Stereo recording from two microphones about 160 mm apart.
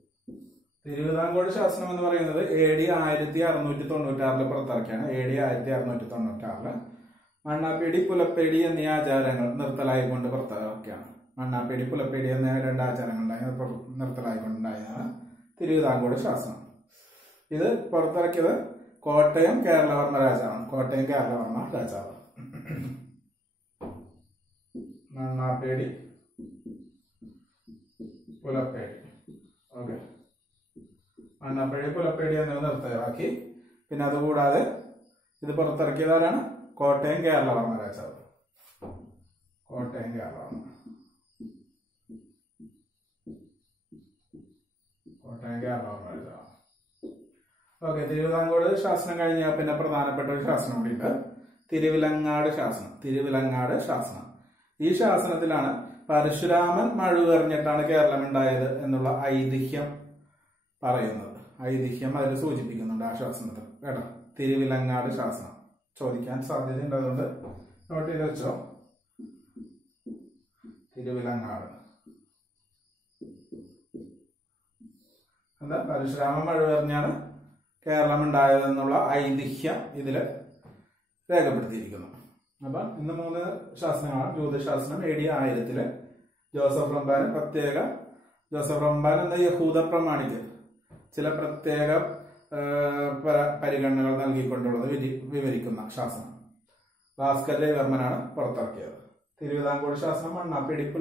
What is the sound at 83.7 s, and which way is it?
Mantra, 10° right (ahead or behind).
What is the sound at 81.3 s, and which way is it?
Mantra, 15° right (ahead or behind).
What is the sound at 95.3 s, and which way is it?
A man's voice, 20° right (ahead or behind).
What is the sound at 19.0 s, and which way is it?
A man's voice, 15° right (ahead or behind).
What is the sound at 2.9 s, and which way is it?
A man's voice, 20° right (ahead or behind).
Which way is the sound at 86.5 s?
Centre (ahead or behind).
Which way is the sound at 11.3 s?
15° right (ahead or behind).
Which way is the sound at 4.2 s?
5° right (ahead or behind).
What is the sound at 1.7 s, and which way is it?
A man's voice, centre (ahead or behind).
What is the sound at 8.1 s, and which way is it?
A man's voice, 10° right (ahead or behind).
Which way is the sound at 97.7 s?
5° right (ahead or behind).